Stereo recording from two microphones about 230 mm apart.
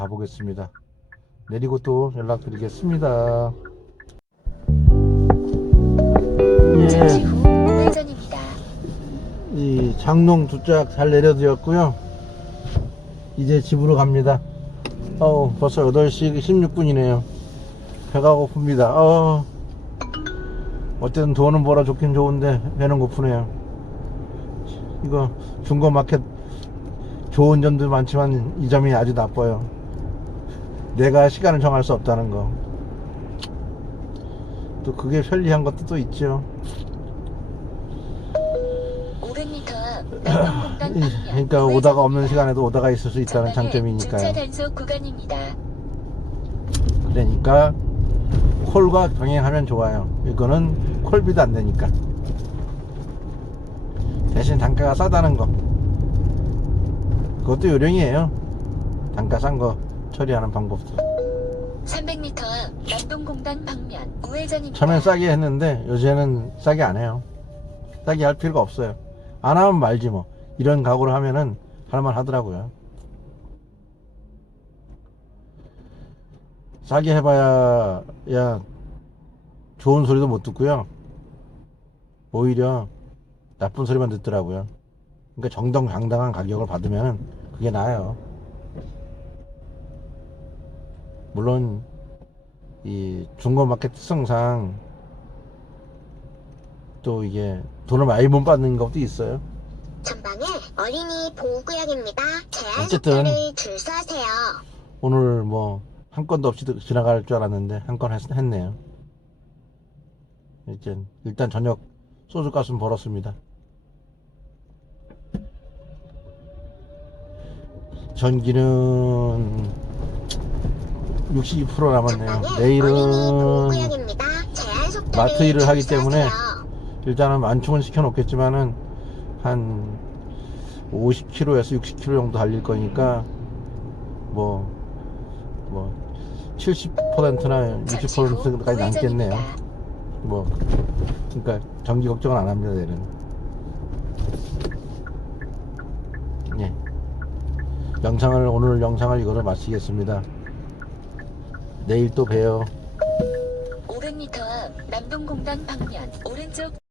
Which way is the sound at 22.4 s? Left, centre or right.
Centre.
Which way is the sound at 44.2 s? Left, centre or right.
Centre.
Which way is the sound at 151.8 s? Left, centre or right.
Centre.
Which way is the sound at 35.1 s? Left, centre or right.
Centre.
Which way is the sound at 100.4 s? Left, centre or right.
Centre.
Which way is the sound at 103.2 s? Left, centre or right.
Centre.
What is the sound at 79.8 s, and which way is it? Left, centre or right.
A man's voice, centre.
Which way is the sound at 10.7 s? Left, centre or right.
Centre.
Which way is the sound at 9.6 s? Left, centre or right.
Centre.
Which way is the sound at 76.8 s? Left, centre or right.
Centre.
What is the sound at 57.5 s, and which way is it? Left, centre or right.
A man's voice, centre.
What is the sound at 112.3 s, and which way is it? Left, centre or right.
Speech, centre.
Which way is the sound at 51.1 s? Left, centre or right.
Centre.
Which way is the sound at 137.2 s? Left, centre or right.
Centre.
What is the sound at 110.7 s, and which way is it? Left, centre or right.
A man's voice, centre.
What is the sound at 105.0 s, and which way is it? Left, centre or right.
A man's voice, centre.